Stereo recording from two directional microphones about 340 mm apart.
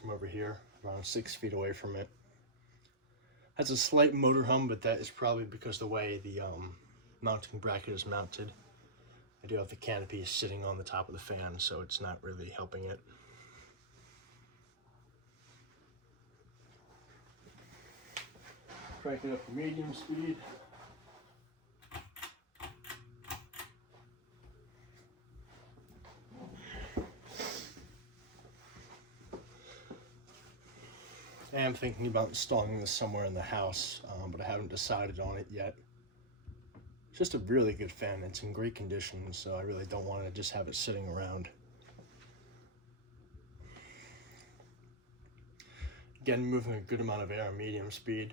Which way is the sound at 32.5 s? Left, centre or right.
Right.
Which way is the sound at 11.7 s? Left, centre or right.
Right.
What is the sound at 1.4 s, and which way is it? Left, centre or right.
Speech, right.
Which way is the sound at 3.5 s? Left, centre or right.
Right.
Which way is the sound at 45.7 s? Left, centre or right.
Right.